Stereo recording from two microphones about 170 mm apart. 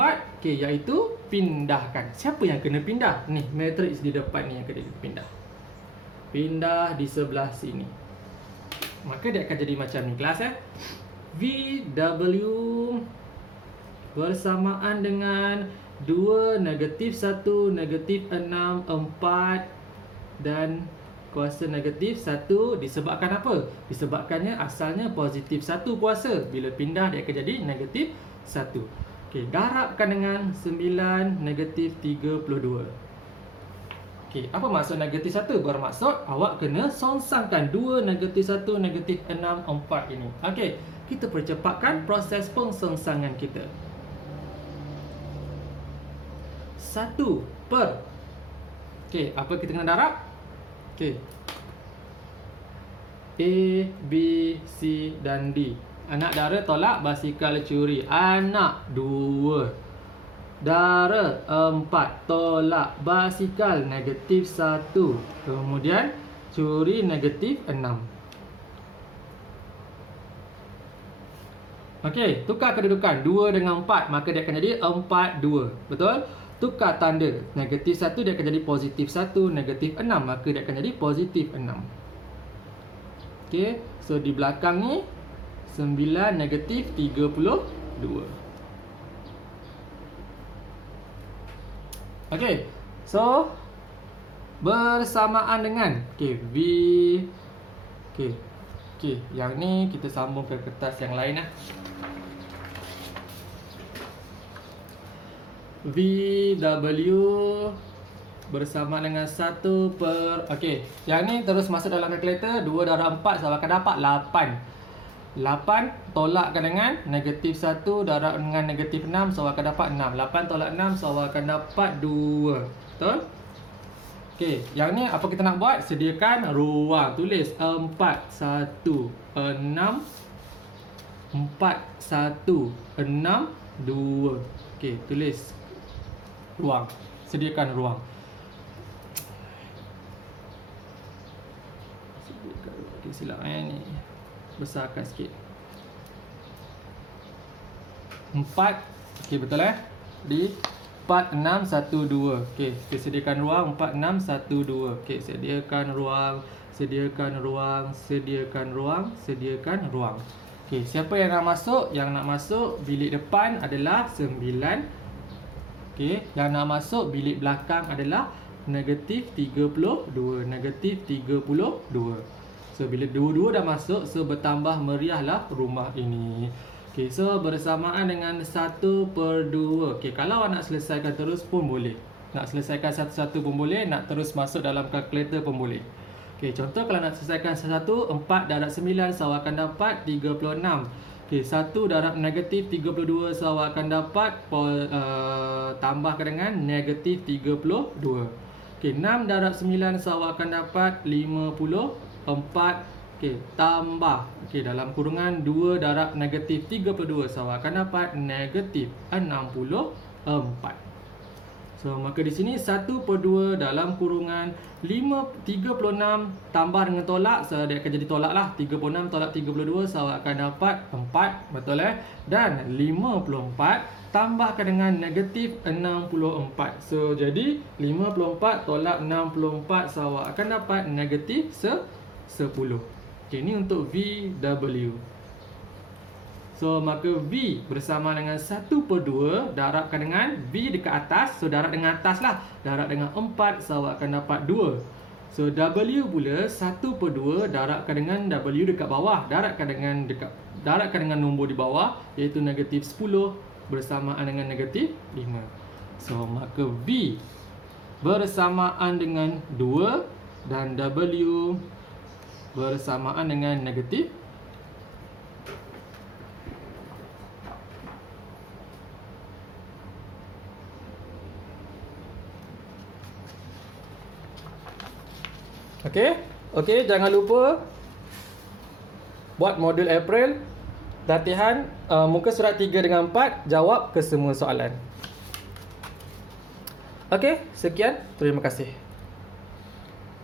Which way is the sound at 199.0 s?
50° right (ahead or behind).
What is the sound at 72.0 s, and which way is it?
Speech, 35° right (ahead or behind).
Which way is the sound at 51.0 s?
50° right (ahead or behind).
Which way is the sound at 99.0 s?
30° right (ahead or behind).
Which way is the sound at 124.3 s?
35° right (ahead or behind).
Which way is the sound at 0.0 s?
50° right (ahead or behind).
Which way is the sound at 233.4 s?
50° right (ahead or behind).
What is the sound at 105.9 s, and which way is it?
Speech, 50° right (ahead or behind).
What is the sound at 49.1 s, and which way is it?
Speech, 40° right (ahead or behind).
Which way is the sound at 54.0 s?
50° right (ahead or behind).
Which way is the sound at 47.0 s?
45° right (ahead or behind).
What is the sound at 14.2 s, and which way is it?
Speech, 45° right (ahead or behind).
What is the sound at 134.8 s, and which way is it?
Speech, 50° right (ahead or behind).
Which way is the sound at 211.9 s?
50° right (ahead or behind).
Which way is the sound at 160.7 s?
30° right (ahead or behind).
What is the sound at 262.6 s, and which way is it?
Speech, 35° right (ahead or behind).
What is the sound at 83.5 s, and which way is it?
Speech, 35° right (ahead or behind).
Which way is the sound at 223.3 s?
50° right (ahead or behind).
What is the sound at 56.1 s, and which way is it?
Speech, 45° right (ahead or behind).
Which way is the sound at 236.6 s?
50° right (ahead or behind).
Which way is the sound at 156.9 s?
45° right (ahead or behind).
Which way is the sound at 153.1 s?
45° right (ahead or behind).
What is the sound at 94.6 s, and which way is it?
Speech, 25° right (ahead or behind).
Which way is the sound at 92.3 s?
35° right (ahead or behind).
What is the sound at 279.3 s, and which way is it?
Speech, 20° right (ahead or behind).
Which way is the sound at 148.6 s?
40° right (ahead or behind).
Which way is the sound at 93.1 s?
15° right (ahead or behind).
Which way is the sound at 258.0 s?
35° right (ahead or behind).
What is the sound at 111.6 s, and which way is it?
Speech, 30° right (ahead or behind).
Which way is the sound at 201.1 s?
50° right (ahead or behind).